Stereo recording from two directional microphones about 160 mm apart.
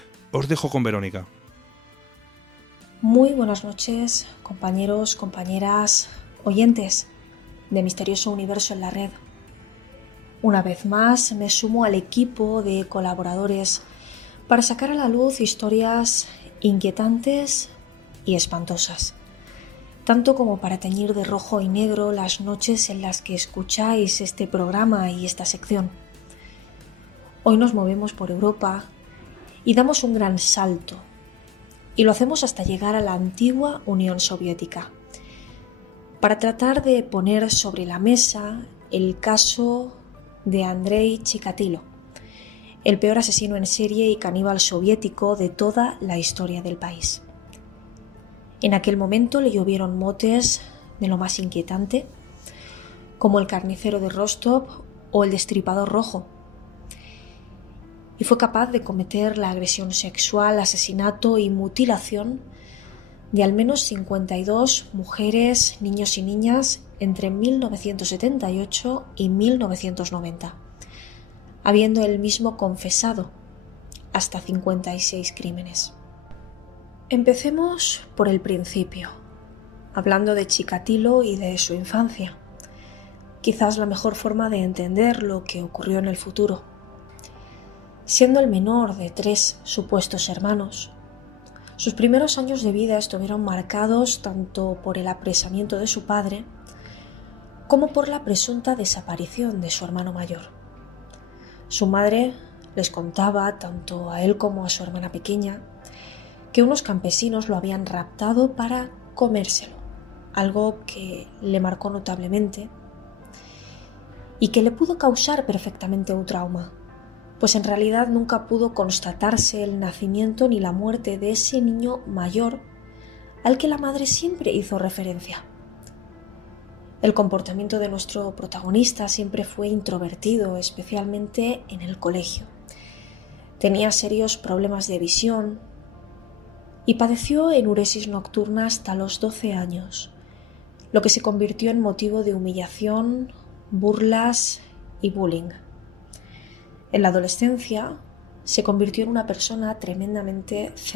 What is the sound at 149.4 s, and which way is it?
A woman's voice, 30° left (ahead or behind).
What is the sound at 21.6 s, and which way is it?
Speech, 45° left (ahead or behind).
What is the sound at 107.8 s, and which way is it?
A woman's voice, 35° left (ahead or behind).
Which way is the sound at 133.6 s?
40° left (ahead or behind).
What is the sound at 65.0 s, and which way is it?
Speech, 50° left (ahead or behind).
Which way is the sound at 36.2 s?
50° left (ahead or behind).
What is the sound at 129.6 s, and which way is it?
A woman's voice, 40° left (ahead or behind).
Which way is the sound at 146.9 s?
40° left (ahead or behind).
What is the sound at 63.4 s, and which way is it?
Speech, 50° left (ahead or behind).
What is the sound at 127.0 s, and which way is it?
Speech, 40° left (ahead or behind).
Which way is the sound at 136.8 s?
40° left (ahead or behind).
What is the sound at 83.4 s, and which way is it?
Speech, 45° left (ahead or behind).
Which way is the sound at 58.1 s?
55° left (ahead or behind).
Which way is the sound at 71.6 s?
45° left (ahead or behind).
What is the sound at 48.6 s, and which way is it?
Speech, 50° left (ahead or behind).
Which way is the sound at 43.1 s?
45° left (ahead or behind).